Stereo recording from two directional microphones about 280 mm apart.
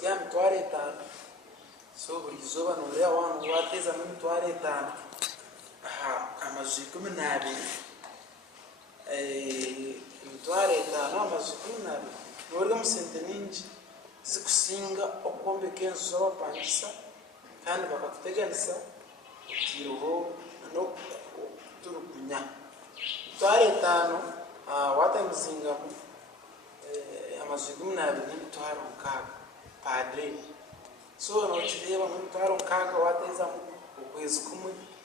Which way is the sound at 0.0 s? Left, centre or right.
Centre.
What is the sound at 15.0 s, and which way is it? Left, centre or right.
A man's voice, centre.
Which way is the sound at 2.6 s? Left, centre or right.
Centre.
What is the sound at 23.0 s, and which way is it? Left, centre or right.
A man's voice, centre.